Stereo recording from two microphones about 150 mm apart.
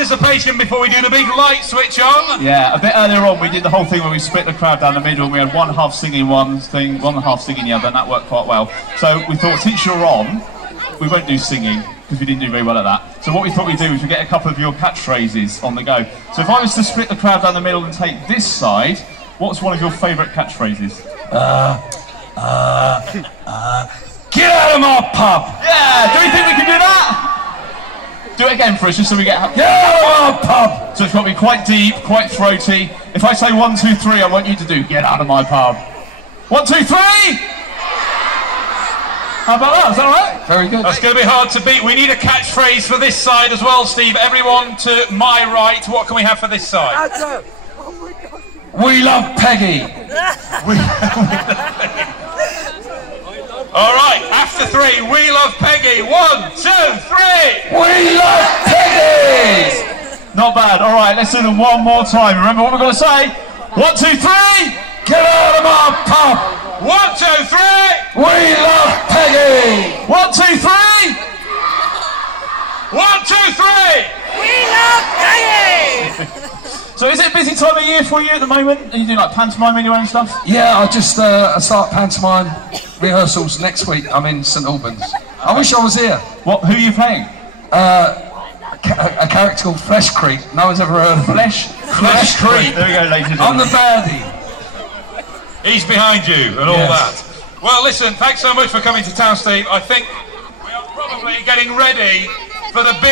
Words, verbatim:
Anticipation before we do the big light switch on. Yeah, a bit earlier on we did the whole thing where we split the crowd down the middle and we had one half singing one thing, one half singing the other, and that worked quite well. So we thought, since you're on, we won't do singing because we didn't do very well at that. So what we thought we'd do is we get a couple of your catchphrases on the go. So if I was to split the crowd down the middle and take this side, what's one of your favourite catchphrases? Uh, uh, uh, get out of my pub! Yeah, do you think we can do that? Do it again for us, just so we get happy. Get out of my pub! So it's got to be quite deep, quite throaty. If I say one, two, three, I want you to do get out of my pub. One, two, three! How about that? Is that all right? Very good. That's going to be hard to beat. We need a catchphrase for this side as well, Steve. Everyone to my right. What can we have for this side? Oh my God. We love Peggy. we, we love Peggy. All right, after three, we love Peggy. One, two, three. We love Peggy. Not bad. All right, let's do them one more time. Remember what we're going to say? One, two, three. Get out of my pub. One, two, three. We love Peggy. One, two, three. One, two, three. We love Peggy. So is it a busy time of year for you at the moment? Are you doing like pantomime anywhere and stuff? Yeah, I just uh, start pantomime rehearsals next week. I'm in St Albans. I wish I was here. What? Who are you playing? Uh, a, a character called Flesh Creep. No one's ever heard of Flesh. Flesh, Flesh Creep. There we go, ladies and gentlemen. I'm the baddie. He's behind you and all yes. that. Well, listen, thanks so much for coming to town, Steve. I think we are probably getting ready for the big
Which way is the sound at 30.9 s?
45° left (ahead or behind).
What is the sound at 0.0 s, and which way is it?
A man's voice, 45° left (ahead or behind).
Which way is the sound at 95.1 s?
40° left (ahead or behind).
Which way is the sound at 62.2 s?
20° left (ahead or behind).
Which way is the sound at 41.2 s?
40° left (ahead or behind).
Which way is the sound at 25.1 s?
40° left (ahead or behind).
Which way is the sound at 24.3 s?
30° left (ahead or behind).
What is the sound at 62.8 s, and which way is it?
A man's voice, 40° left (ahead or behind).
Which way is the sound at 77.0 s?
45° left (ahead or behind).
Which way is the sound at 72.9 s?
35° left (ahead or behind).